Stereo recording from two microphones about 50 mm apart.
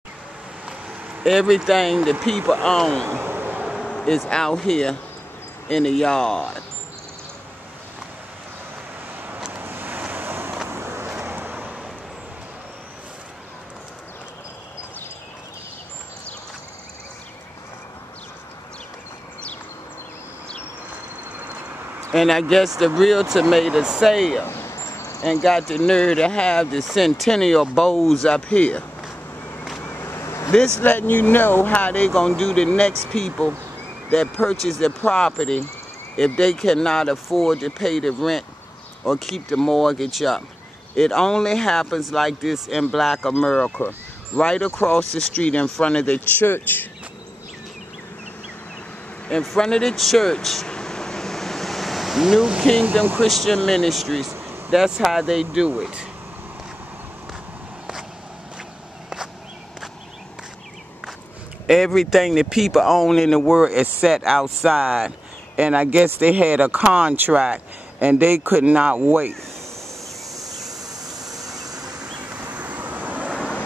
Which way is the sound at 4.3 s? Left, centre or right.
Centre.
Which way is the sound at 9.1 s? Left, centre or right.
Right.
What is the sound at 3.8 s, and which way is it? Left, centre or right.
Vehicle, centre.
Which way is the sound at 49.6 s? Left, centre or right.
Centre.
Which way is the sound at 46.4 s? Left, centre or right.
Left.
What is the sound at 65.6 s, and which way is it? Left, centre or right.
Speech, right.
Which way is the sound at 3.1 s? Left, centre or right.
Right.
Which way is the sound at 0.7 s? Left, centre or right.
Right.